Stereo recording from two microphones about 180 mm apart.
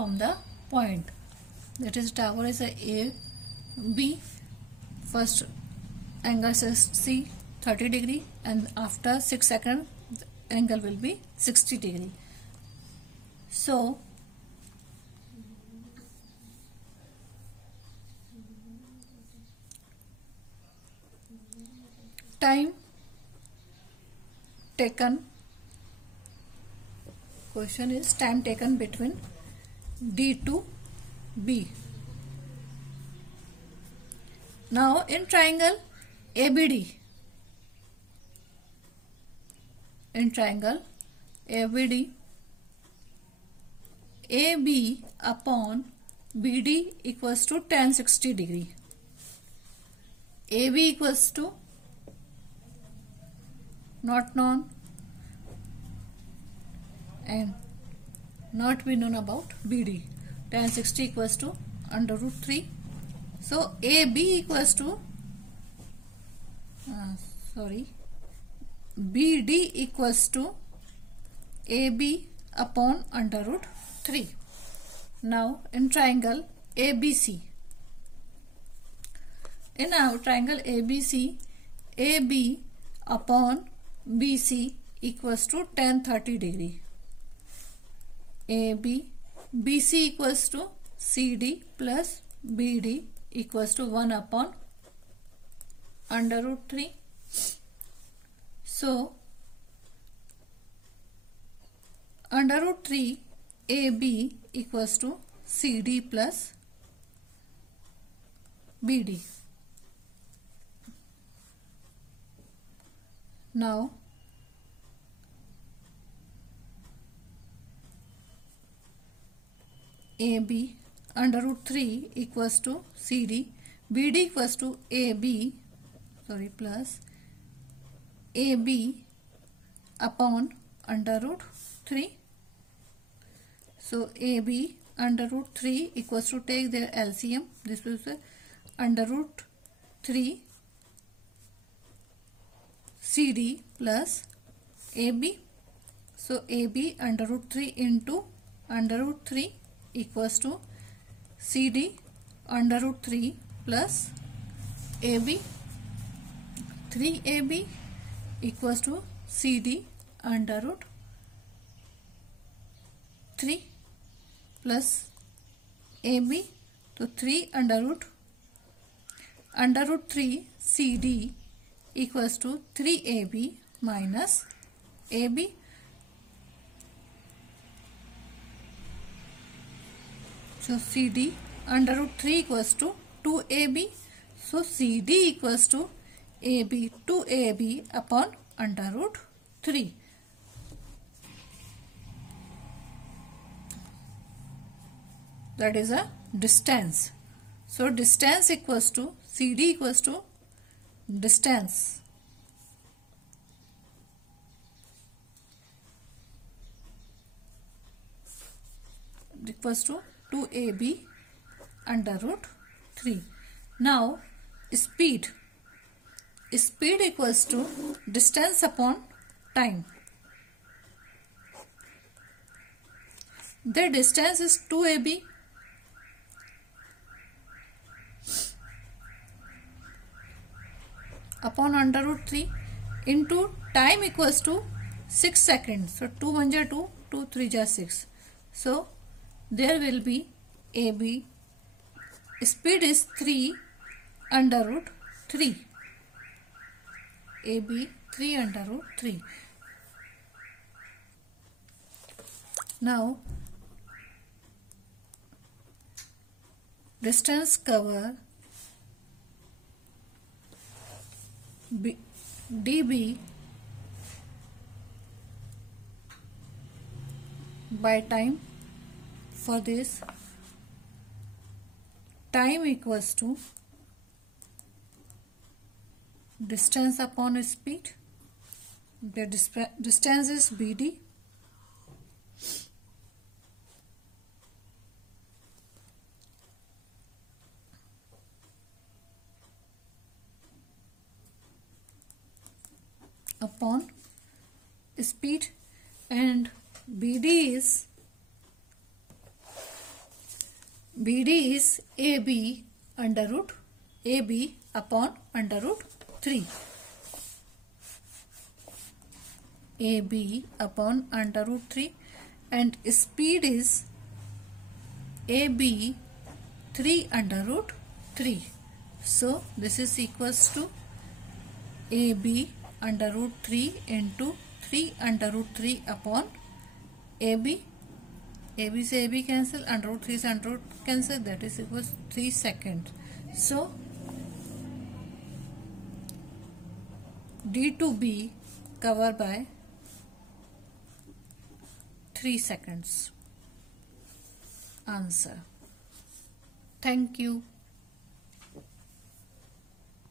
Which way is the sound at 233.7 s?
60° right (ahead or behind).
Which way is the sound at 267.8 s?
60° right (ahead or behind).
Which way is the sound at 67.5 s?
65° right (ahead or behind).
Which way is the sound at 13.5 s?
65° right (ahead or behind).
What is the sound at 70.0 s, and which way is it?
A woman's voice, 65° right (ahead or behind).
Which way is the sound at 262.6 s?
60° right (ahead or behind).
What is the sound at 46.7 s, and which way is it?
A woman's voice, 65° right (ahead or behind).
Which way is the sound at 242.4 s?
60° right (ahead or behind).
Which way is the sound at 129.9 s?
60° right (ahead or behind).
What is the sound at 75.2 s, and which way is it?
A woman's voice, 65° right (ahead or behind).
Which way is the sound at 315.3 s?
60° right (ahead or behind).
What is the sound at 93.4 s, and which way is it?
A woman's voice, 60° right (ahead or behind).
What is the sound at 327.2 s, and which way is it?
A woman's voice, 60° right (ahead or behind).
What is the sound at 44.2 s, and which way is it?
A woman's voice, 65° right (ahead or behind).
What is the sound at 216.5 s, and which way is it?
A woman's voice, 60° right (ahead or behind).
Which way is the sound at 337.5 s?
60° right (ahead or behind).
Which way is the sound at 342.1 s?
60° right (ahead or behind).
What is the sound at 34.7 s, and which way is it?
A woman's voice, 65° right (ahead or behind).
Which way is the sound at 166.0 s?
60° right (ahead or behind).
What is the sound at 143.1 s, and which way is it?
A woman's voice, 60° right (ahead or behind).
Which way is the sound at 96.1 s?
65° right (ahead or behind).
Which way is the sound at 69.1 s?
60° right (ahead or behind).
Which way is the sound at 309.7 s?
60° right (ahead or behind).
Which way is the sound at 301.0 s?
55° right (ahead or behind).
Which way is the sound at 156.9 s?
60° right (ahead or behind).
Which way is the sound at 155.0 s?
60° right (ahead or behind).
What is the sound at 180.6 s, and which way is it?
A woman's voice, 60° right (ahead or behind).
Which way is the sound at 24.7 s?
65° right (ahead or behind).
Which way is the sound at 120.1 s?
60° right (ahead or behind).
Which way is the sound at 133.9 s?
60° right (ahead or behind).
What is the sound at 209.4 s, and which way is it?
A woman's voice, 60° right (ahead or behind).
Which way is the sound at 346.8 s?
60° right (ahead or behind).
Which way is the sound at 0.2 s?
65° right (ahead or behind).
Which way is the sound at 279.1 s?
60° right (ahead or behind).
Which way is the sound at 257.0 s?
65° right (ahead or behind).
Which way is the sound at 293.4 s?
65° right (ahead or behind).